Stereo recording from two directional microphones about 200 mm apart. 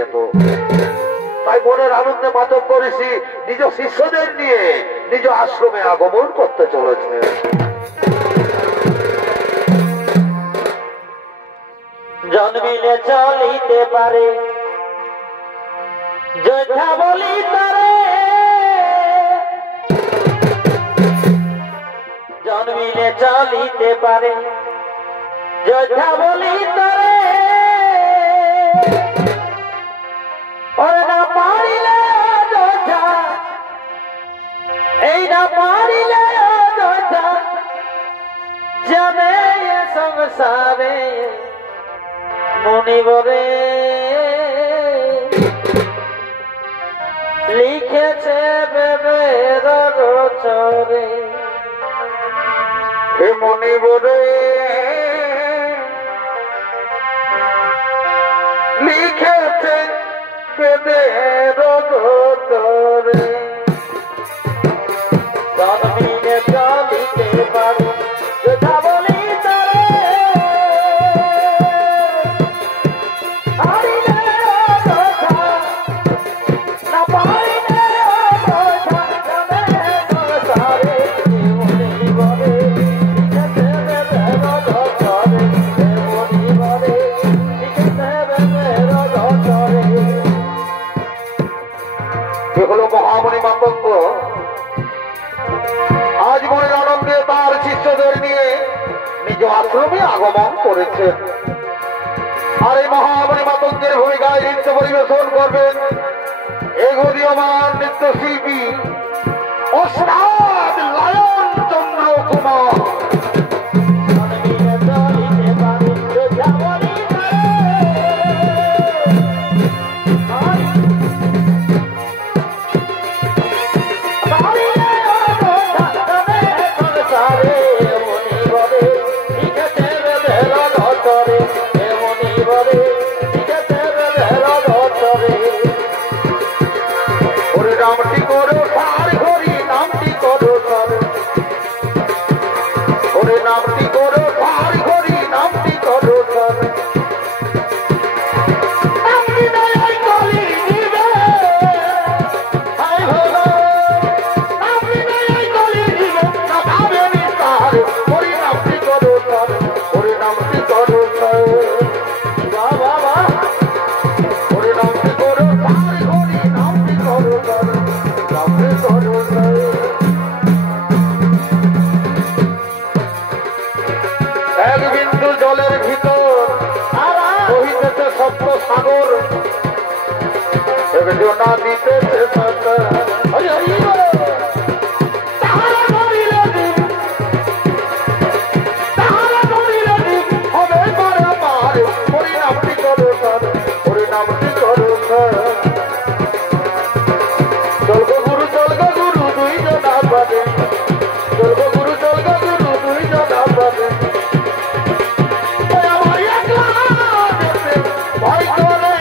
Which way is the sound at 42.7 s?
15° left (ahead or behind).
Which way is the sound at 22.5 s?
15° left (ahead or behind).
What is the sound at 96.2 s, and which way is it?
Music, 15° left (ahead or behind).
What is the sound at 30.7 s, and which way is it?
Music, 10° left (ahead or behind).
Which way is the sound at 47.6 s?
15° left (ahead or behind).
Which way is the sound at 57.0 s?
45° right (ahead or behind).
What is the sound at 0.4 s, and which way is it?
Music, 55° right (ahead or behind).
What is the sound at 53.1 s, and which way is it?
Music, 10° left (ahead or behind).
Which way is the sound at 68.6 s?
55° right (ahead or behind).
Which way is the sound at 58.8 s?
10° left (ahead or behind).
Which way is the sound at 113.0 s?
55° right (ahead or behind).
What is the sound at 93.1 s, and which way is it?
Music, 15° left (ahead or behind).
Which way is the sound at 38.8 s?
10° left (ahead or behind).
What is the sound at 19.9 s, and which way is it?
Music, 55° right (ahead or behind).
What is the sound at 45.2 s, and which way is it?
Music, 55° right (ahead or behind).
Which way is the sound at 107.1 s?
20° left (ahead or behind).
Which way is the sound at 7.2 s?
50° right (ahead or behind).